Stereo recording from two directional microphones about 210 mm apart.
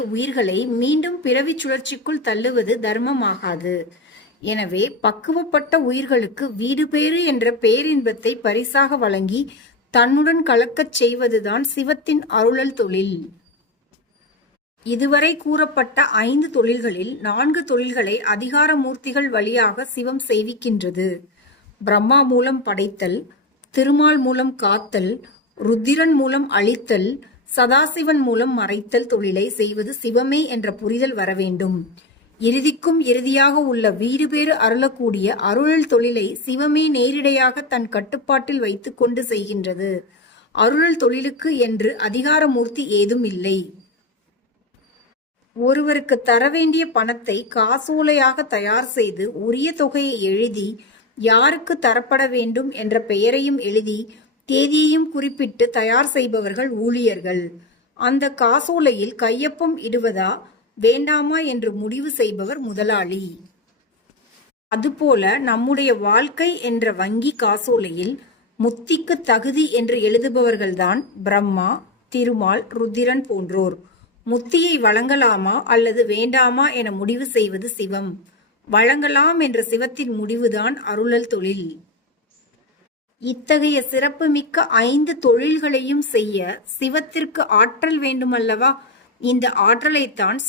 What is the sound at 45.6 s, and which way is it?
A woman's voice, 55° left (ahead or behind).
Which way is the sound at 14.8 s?
60° left (ahead or behind).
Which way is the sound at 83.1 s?
55° left (ahead or behind).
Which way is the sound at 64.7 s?
55° left (ahead or behind).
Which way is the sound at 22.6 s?
55° left (ahead or behind).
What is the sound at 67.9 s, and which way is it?
A woman's voice, 55° left (ahead or behind).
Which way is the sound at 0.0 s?
60° left (ahead or behind).